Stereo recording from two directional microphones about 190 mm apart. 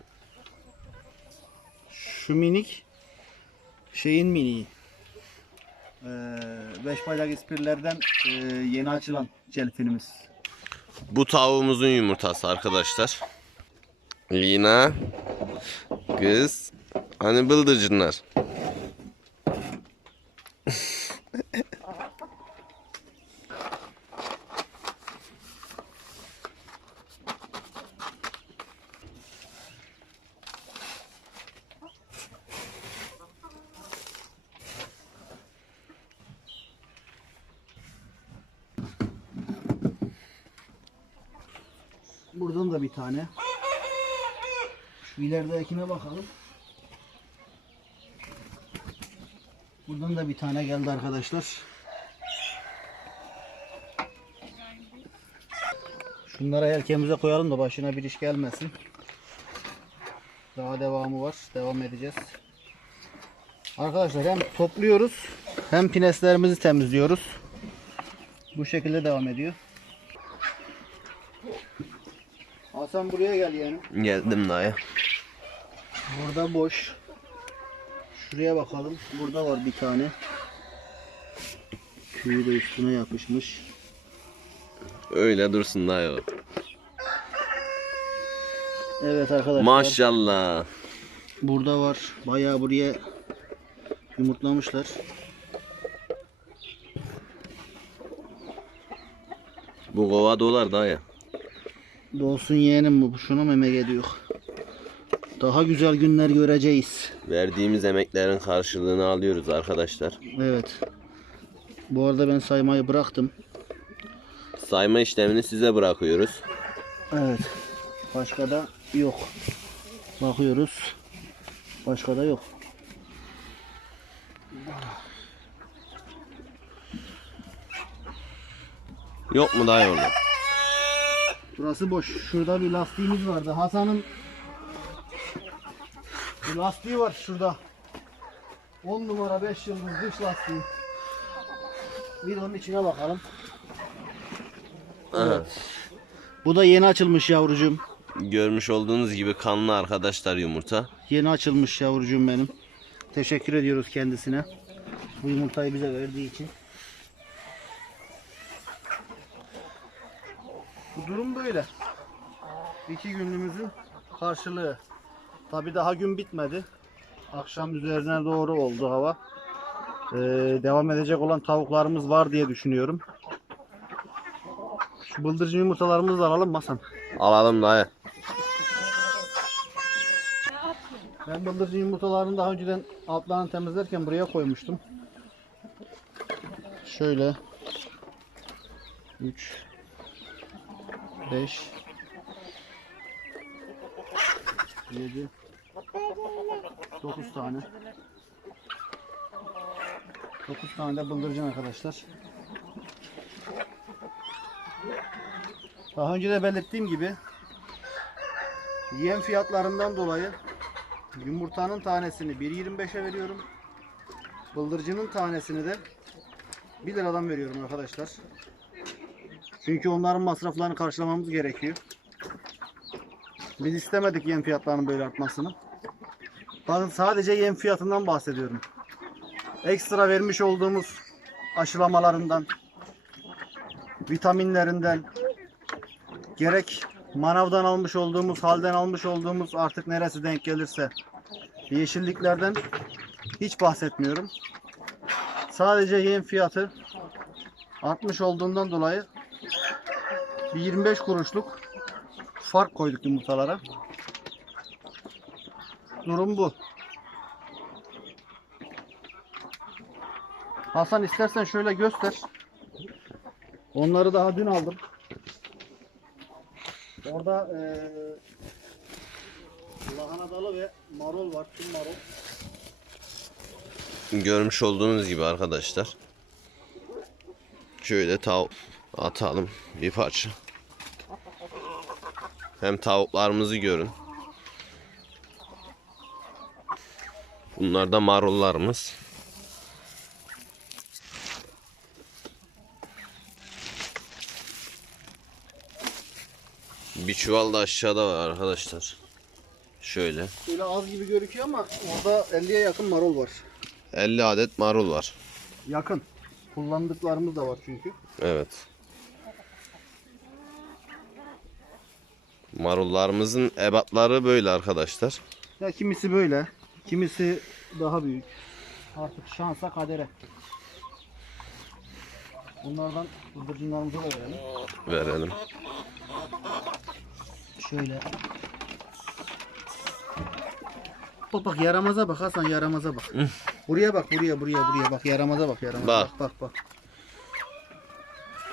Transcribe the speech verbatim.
Şu minik şeyin miniği. Ee, beş bacak ispirlerden e, yeni açılan celfinimiz. Bu tavuğumuzun yumurtası arkadaşlar. Lina, kız, hani bıldırcınlar. Buradan da bir tane. Şu ileridekine bakalım. Buradan da bir tane geldi arkadaşlar. Şunlara yelkemize koyalım da başına bir iş gelmesin. Daha devamı var. Devam edeceğiz. Arkadaşlar hem topluyoruz hem pineslerimizi temizliyoruz. Bu şekilde devam ediyor. Hasan buraya gel yani. Geldim dayı. Burada boş. Şuraya bakalım. Burada var bir tane. Tüyü de üstüne yapışmış. Öyle dursun dayı. Evet arkadaşlar. Maşallah. Burada var. Bayağı buraya yumurtlamışlar. Bu kova dolar dayı. Dolsun yeğenim bu. Şuna meme geliyor. Daha güzel günler göreceğiz. Verdiğimiz emeklerin karşılığını alıyoruz arkadaşlar. Evet. Bu arada ben saymayı bıraktım. Sayma işlemini size bırakıyoruz. Evet. Başka da yok. Bakıyoruz. Başka da yok. Yok mu dayı orada? Burası boş. Şurada bir lastiğimiz vardı. Hasan'ın bir lastiği var şurada. on numara beş yıldız dış lastiği. Bir onun içine bakalım. Evet. Bu da yeni açılmış yavrucuğum. Görmüş olduğunuz gibi kanlı arkadaşlar yumurta. Yeni açılmış yavrucuğum benim. Teşekkür ediyoruz kendisine. Bu yumurtayı bize verdiği için. Bu durum böyle. İki günümüzün karşılığı. Tabi daha gün bitmedi. Akşam üzerine doğru oldu hava. Ee, devam edecek olan tavuklarımız var diye düşünüyorum. Şu bıldırcın yumurtalarımızı alalım mı Hasan? Alalım dayı. Ben bıldırcın yumurtalarını daha önceden altlarını temizlerken buraya koymuştum. Şöyle üç beş yedi dokuz tane dokuz tane de bıldırcın arkadaşlar. Daha önce de belirttiğim gibi yem fiyatlarından dolayı yumurtanın tanesini bir yirmi beşe veriyorum. Bıldırcının tanesini de bir liradan veriyorum arkadaşlar. Çünkü onların masraflarını karşılamamız gerekiyor. Biz istemedik yem fiyatlarının böyle artmasını. Bakın sadece yem fiyatından bahsediyorum. Ekstra vermiş olduğumuz aşılamalarından, vitaminlerinden, gerek manavdan almış olduğumuz, halden almış olduğumuz, artık neresi denk gelirse yeşilliklerden hiç bahsetmiyorum. Sadece yem fiyatı artmış olduğundan dolayı bir yirmi beş kuruşluk fark koyduk yumurtalara. Durum bu. Hasan, istersen şöyle göster. Onları daha dün aldım. Orada ee, lahana dalı ve marul var. Tüm marul. Görmüş olduğunuz gibi arkadaşlar. Şöyle tav atalım bir parça. Hem tavuklarımızı görün. Bunlar da marullarımız. Bir çuval da aşağıda var arkadaşlar. Şöyle. Şöyle az gibi gözüküyor ama orada elliye yakın marul var. elli adet marul var. Yakın. Kullandıklarımız da var çünkü. Evet. Marullarımızın ebatları böyle arkadaşlar. Ya kimisi böyle, kimisi daha büyük. Artık şansa kadere. Bunlardan bıldırcınlarımıza da verelim. Verelim. Şöyle. Bak bak, yaramaza bak Hasan, yaramaza bak. Buraya bak, buraya buraya buraya bak, yaramaza bak, yaramaza bak bak bak. bak.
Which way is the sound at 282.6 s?
Centre (ahead or behind).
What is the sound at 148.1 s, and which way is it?
Speech, centre (ahead or behind).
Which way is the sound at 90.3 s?
10° left (ahead or behind).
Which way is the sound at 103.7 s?
60° right (ahead or behind).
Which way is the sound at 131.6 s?
5° right (ahead or behind).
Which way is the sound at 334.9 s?
50° left (ahead or behind).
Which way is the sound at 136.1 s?
10° left (ahead or behind).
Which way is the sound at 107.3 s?
5° left (ahead or behind).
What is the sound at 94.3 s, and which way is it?
A man's voice, 35° right (ahead or behind).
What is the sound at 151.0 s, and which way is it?
Speech, 45° right (ahead or behind).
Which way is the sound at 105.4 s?
30° right (ahead or behind).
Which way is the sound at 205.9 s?
Centre (ahead or behind).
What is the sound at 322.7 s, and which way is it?
Speech, 40° left (ahead or behind).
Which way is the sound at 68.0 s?
Centre (ahead or behind).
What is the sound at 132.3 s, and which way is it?
Speech, 5° left (ahead or behind).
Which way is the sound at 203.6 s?
40° left (ahead or behind).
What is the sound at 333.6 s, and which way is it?
Speech, 20° left (ahead or behind).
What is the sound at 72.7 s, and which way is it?
Speech, 10° left (ahead or behind).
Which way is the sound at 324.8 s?
10° left (ahead or behind).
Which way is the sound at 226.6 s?
Centre (ahead or behind).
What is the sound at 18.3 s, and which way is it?
Wood, 40° right (ahead or behind).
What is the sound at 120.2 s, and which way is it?
Speech, 35° right (ahead or behind).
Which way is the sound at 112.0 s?
30° right (ahead or behind).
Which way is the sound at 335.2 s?
35° left (ahead or behind).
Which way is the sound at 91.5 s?
45° right (ahead or behind).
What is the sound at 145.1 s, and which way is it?
Speech, centre (ahead or behind).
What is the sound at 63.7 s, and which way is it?
Speech, centre (ahead or behind).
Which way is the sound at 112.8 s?
30° right (ahead or behind).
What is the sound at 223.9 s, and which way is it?
Speech, 5° right (ahead or behind).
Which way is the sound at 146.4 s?
45° right (ahead or behind).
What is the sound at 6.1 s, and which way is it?
Speech, 5° left (ahead or behind).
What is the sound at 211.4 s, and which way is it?
Speech, centre (ahead or behind).